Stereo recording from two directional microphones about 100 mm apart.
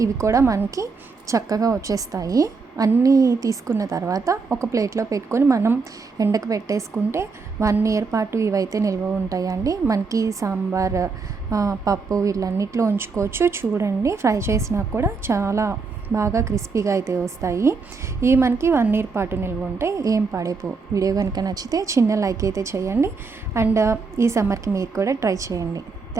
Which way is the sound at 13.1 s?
25° right (ahead or behind).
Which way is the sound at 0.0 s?
30° right (ahead or behind).